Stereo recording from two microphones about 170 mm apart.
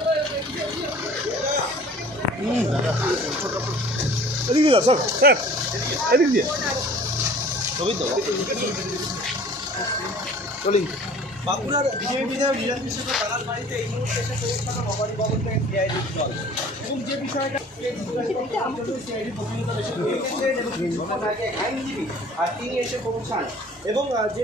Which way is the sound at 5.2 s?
65° right (ahead or behind).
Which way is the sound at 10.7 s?
45° left (ahead or behind).